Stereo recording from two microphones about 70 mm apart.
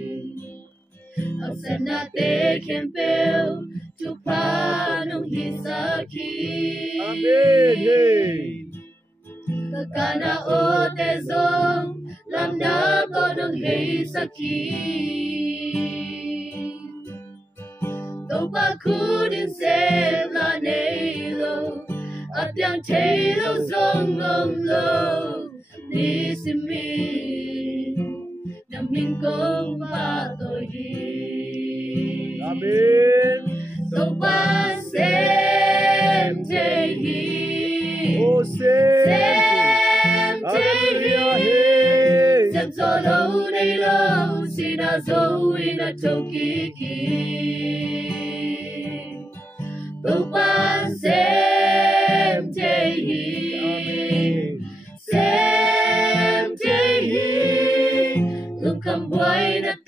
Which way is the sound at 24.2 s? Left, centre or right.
Centre.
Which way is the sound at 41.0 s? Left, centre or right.
Right.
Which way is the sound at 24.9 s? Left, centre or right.
Centre.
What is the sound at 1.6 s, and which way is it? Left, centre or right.
Music, centre.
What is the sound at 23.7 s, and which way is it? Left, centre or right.
Choir, left.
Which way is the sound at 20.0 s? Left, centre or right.
Centre.